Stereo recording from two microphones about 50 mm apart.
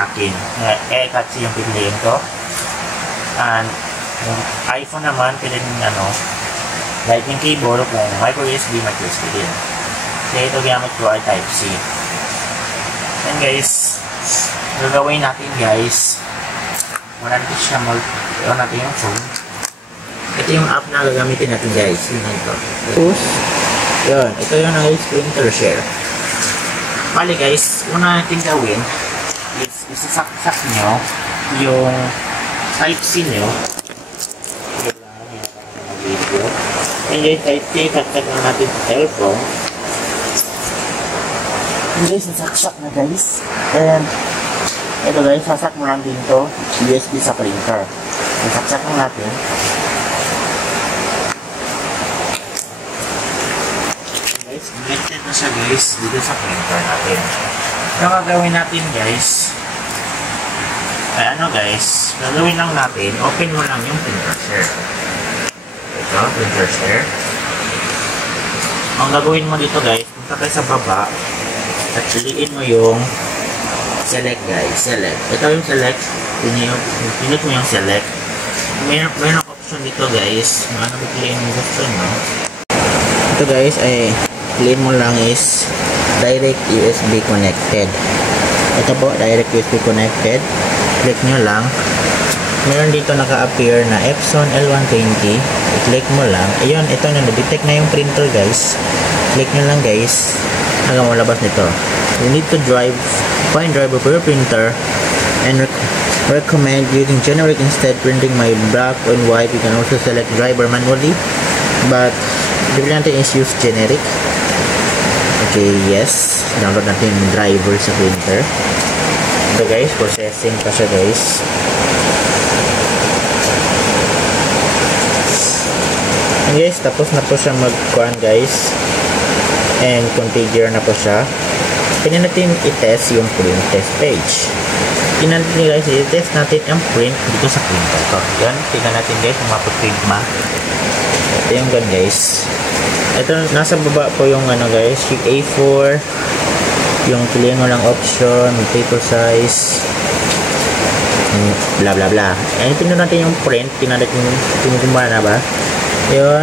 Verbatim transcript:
akin. E-catchy yung pipiliin ko. And yung iPhone naman, piliin ano, Lightning cable, kung micro U S B, micro U S B din. Kaya ito gamit ko ay Type-C. And guys, gagawin natin guys, wala natin siya mag-on natin yung phone. Ito yung app na gagamitin natin guys. Yun ito. Tapos, yun. Ito yung screen share. Bali guys, una natin gawin is isasaksak nyo yung Type-C nyo. And then Type-C, saksak na natin sa cellphone. And guys, sasaksak na guys. And ito guys, sasak mo lang din to U S B sa printer. Sasaksak na natin. Guys, connected na siya guys dito sa printer natin. Yung gagawin natin guys, ay ano guys, gagawin lang natin, open mo lang yung printer share. Ito, printer share. Ang gagawin mo dito guys, punta tayo sa baba at piliin mo yung select guys, select. Ito yung select, pinit mo yung select. Mayroon mayroon option dito guys, kung ano piliin mo gusto nyo. Ito guys ay piliin mo lang is direct U S B connected. Ito po, direct U S B connected. Click nyo lang. Meron dito naka-appear na Epson L one twenty. I-click mo lang. Ayun, ito na, na-detect na yung printer guys. Click nyo lang guys. Hanggang malabas nito. You need to drive, find driver for your printer and rec recommend using generic instead printing my black and white. You can also select driver manually, but the natin is use generic. Okay, yes. Download natin yung driver sa printer. Ito guys, processing pa siya guys. And guys, tapos na po siya mag-kuhan guys. And configure na po siya. Kanya natin i-test yung print test page. Tingnan natin guys, i-test natin ang print dito sa printer ko. Yan, tingnan natin guys kung mapag-print ma. Ito yung gan guys. Ito, nasa baba po yung ano guys, sheet A four. Yung pilihan mo lang option, paper size, bla bla bla. And pinunod natin yung print, tingnan natin kung kumana ba. Yun.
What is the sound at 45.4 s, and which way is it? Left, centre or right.
Speech, centre.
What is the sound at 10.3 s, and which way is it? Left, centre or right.
Speech, left.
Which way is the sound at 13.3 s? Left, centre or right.
Centre.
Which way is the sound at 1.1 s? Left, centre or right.
Centre.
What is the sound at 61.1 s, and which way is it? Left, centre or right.
Speech, left.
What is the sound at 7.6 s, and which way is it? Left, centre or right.
Speech, left.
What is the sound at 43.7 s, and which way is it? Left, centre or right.
Speech, centre.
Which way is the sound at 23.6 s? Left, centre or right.
Centre.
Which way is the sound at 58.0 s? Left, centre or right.
Centre.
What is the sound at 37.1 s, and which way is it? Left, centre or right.
Speech, centre.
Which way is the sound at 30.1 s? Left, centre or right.
Centre.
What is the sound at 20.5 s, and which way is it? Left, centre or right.
Speech, centre.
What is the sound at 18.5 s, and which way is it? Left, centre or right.
Speech, centre.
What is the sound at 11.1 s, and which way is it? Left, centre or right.
Speech, centre.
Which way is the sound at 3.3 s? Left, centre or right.
Centre.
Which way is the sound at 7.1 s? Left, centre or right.
Left.